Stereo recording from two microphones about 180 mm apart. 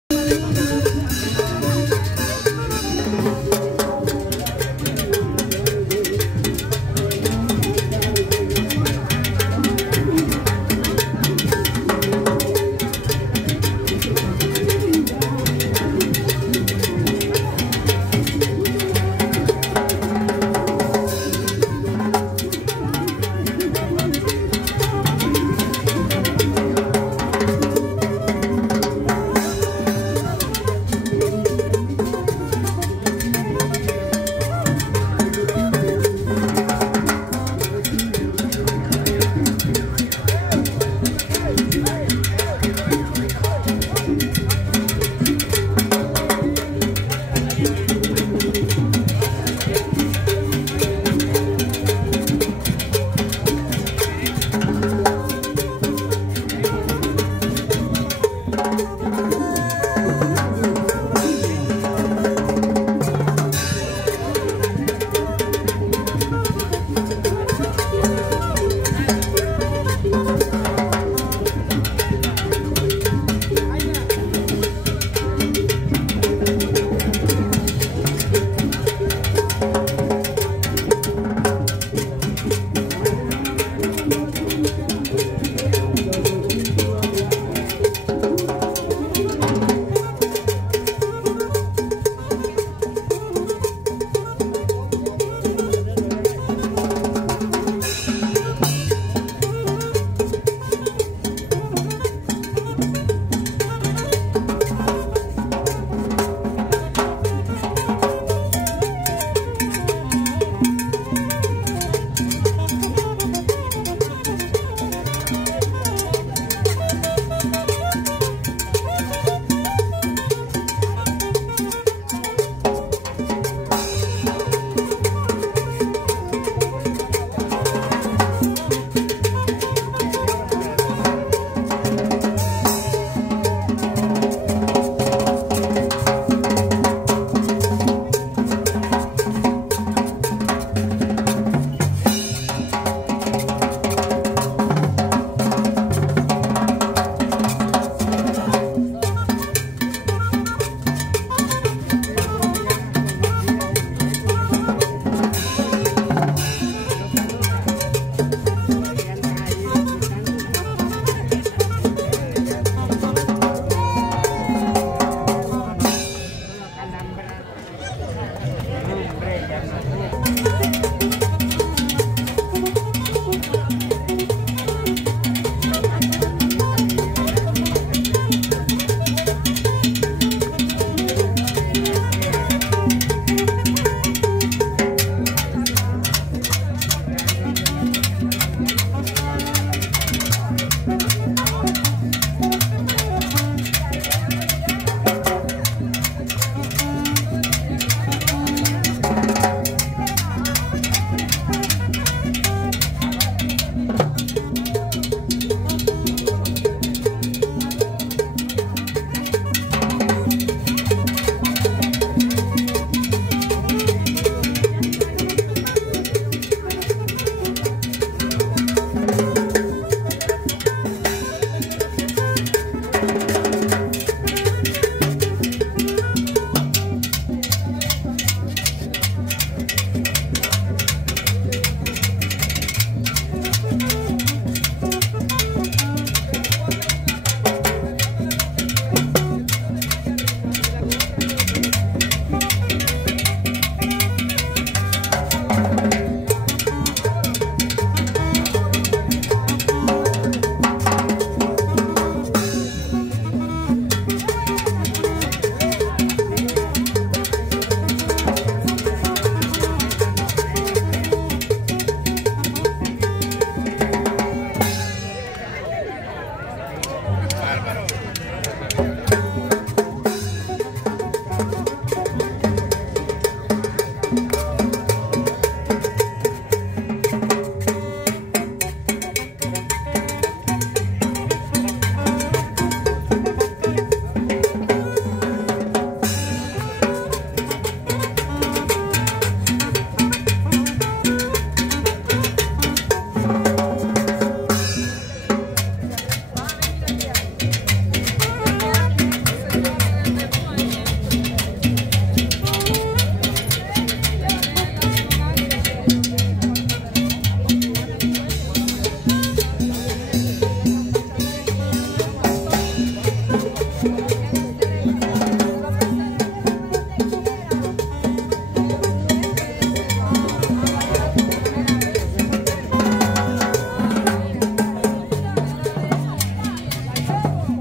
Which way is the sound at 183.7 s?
45° right (ahead or behind).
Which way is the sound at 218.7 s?
60° right (ahead or behind).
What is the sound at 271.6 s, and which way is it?
Music, 30° right (ahead or behind).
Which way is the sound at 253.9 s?
20° right (ahead or behind).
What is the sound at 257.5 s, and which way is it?
Music, 20° right (ahead or behind).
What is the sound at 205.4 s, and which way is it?
Music, 30° right (ahead or behind).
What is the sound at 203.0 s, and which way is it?
Music, 30° right (ahead or behind).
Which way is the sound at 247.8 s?
25° right (ahead or behind).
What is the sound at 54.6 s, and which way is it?
Music, 10° right (ahead or behind).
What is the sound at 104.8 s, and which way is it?
Music, 15° right (ahead or behind).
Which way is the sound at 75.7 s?
10° right (ahead or behind).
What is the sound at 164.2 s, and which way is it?
Music, 15° right (ahead or behind).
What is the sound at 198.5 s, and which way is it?
Music, 30° right (ahead or behind).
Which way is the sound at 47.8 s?
10° right (ahead or behind).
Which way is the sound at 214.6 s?
55° right (ahead or behind).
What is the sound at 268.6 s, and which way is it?
Music, 25° right (ahead or behind).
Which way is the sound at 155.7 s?
15° right (ahead or behind).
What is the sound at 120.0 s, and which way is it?
Music, 20° right (ahead or behind).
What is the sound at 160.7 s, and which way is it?
Music, 20° right (ahead or behind).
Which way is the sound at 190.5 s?
20° right (ahead or behind).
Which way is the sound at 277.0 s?
45° right (ahead or behind).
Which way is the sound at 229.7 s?
45° right (ahead or behind).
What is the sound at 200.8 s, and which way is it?
Music, 50° right (ahead or behind).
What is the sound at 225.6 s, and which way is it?
Music, 45° right (ahead or behind).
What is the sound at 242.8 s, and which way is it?
Music, 30° right (ahead or behind).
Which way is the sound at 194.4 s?
35° right (ahead or behind).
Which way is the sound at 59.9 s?
20° right (ahead or behind).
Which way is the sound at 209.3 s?
35° right (ahead or behind).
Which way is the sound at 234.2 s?
35° right (ahead or behind).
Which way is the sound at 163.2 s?
20° right (ahead or behind).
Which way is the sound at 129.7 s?
15° right (ahead or behind).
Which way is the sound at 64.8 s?
5° right (ahead or behind).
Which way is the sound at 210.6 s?
35° right (ahead or behind).